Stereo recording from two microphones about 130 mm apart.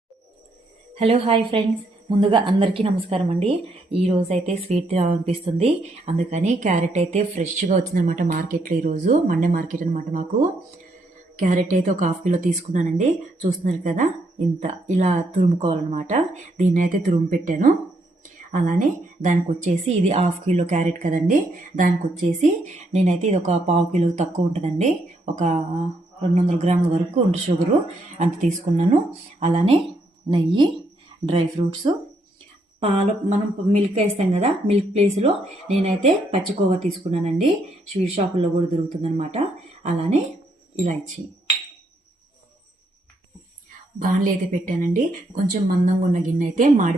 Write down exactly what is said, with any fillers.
Hello hi friends, ముందుగా అందరికీ నమస్కారం అండి. ఈరోజు అయితే స్వీట్ తినాలనిపిస్తుంది, అందుకని క్యారెట్ అయితే ఫ్రెష్గా వచ్చిందనమాట మార్కెట్లో. ఈరోజు మండే మార్కెట్ అనమాట మాకు. క్యారెట్ అయితే ఒక హాఫ్ కిలో తీసుకున్నానండి. చూస్తున్నారు కదా, ఇంత ఇలా తురుముకోవాలన్నమాట. దీన్ని అయితే తురుము పెట్టాను. అలానే దానికి వచ్చేసి ఇది హాఫ్ కిలో క్యారెట్ కదండి, దానికి వచ్చేసి నేనైతే ఇది ఒక పావు కిలో తక్కువ ఉంటుందండి, ఒక రెండు వందల గ్రాముల వరకు ఉంటుంది షుగరు, అంత తీసుకున్నాను. అలానే నెయ్యి, డ్రై ఫ్రూట్స్, పాలు, మనం మిల్క్ వేస్తాం కదా, మిల్క్ ప్లేస్లో నేనైతే పచ్చికోవా తీసుకున్నానండి. స్వీట్ షాపుల్లో కూడా దొరుకుతుందనమాట. అలానే ఇలాచి. బాండ్లీ అయితే పెట్టానండి. కొంచెం మందంగా ఉన్న గిన్నె అయితే మాడి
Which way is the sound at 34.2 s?
55° right (ahead or behind).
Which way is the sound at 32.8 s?
50° right (ahead or behind).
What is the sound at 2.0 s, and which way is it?
A woman's voice, 35° right (ahead or behind).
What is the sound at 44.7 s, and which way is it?
A woman's voice, 90° right.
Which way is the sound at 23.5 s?
55° right (ahead or behind).